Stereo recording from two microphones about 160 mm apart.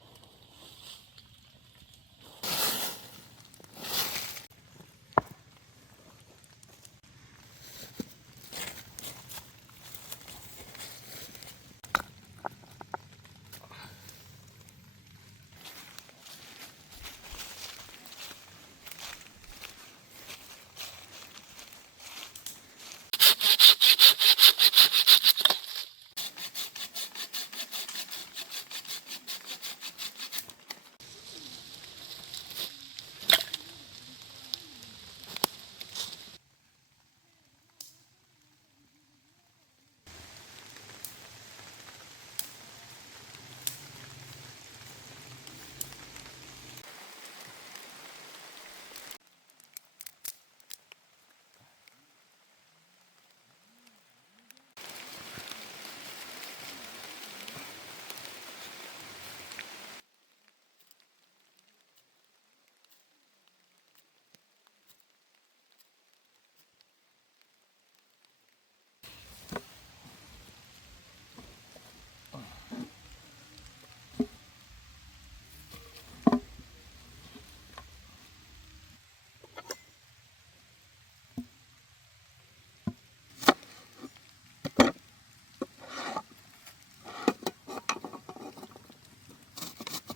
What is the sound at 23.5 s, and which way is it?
Sawing, centre (ahead or behind).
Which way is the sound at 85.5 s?
5° left (ahead or behind).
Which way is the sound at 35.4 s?
45° left (ahead or behind).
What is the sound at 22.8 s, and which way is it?
Zipper, centre (ahead or behind).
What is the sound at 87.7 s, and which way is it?
Mechanisms, centre (ahead or behind).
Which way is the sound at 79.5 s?
5° left (ahead or behind).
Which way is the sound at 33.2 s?
5° left (ahead or behind).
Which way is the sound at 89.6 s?
Centre (ahead or behind).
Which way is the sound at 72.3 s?
25° left (ahead or behind).